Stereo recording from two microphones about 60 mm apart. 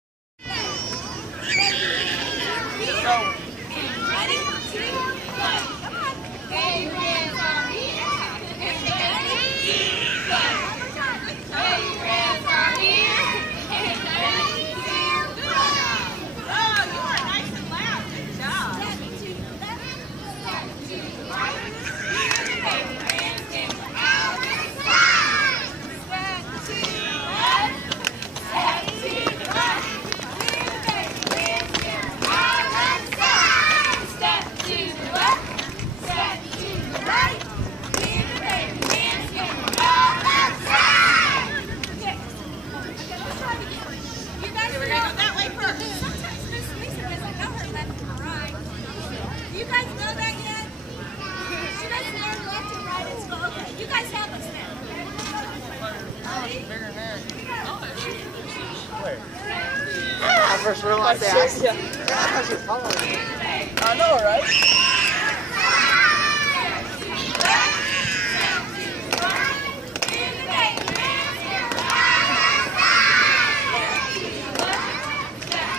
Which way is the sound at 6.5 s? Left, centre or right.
Left.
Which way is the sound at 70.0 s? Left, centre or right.
Left.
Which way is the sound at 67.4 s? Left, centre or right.
Left.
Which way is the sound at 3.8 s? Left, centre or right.
Left.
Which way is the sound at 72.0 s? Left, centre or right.
Centre.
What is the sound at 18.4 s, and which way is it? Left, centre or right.
Music, left.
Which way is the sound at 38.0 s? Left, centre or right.
Left.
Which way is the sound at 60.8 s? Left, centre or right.
Left.